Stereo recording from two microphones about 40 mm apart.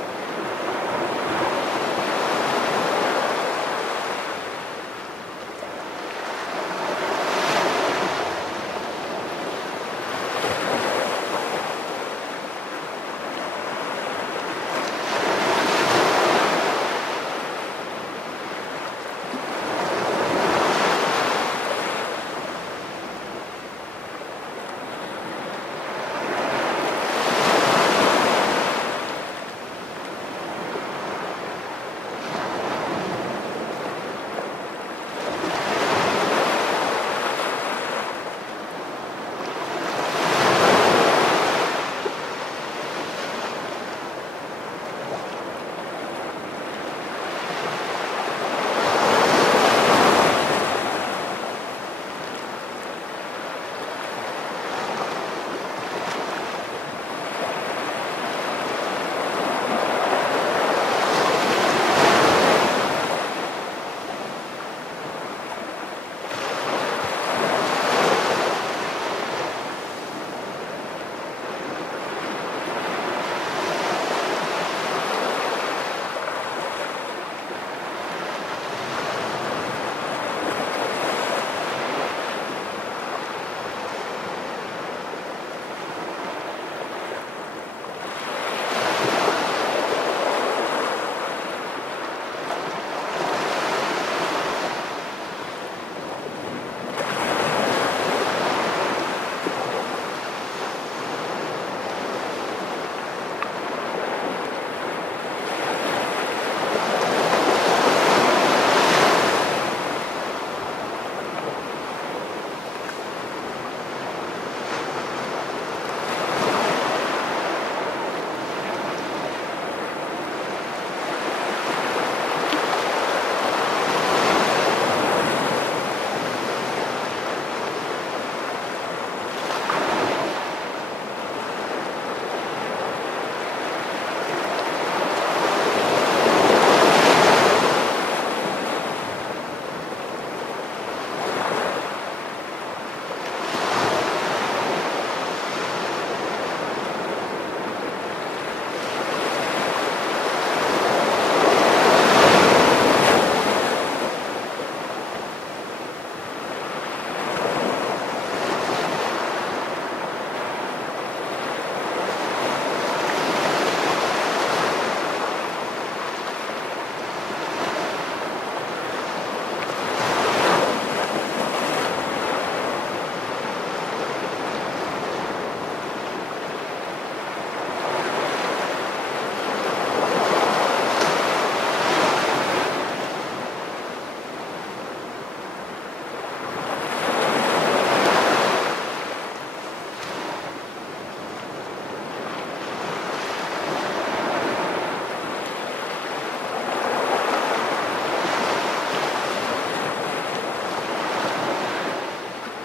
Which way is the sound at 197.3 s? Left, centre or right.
Left.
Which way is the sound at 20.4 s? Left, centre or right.
Centre.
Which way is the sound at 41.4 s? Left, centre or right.
Centre.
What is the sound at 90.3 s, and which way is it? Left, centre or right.
Waves, left.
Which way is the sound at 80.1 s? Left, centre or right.
Left.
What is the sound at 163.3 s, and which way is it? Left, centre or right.
Waves, centre.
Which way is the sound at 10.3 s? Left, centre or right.
Left.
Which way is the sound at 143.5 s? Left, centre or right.
Centre.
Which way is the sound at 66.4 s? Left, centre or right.
Left.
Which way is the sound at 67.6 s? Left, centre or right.
Left.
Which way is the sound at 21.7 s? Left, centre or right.
Left.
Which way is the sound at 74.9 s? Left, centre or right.
Left.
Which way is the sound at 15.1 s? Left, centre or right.
Centre.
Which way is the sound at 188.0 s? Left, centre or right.
Centre.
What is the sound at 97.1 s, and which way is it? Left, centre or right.
Waves, left.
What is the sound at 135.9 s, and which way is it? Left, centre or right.
Waves, centre.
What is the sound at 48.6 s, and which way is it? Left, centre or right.
Waves, left.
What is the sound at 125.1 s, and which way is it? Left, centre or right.
Waves, left.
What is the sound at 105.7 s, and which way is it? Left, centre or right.
Waves, left.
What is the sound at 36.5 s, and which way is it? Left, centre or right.
Waves, left.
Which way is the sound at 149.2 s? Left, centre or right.
Left.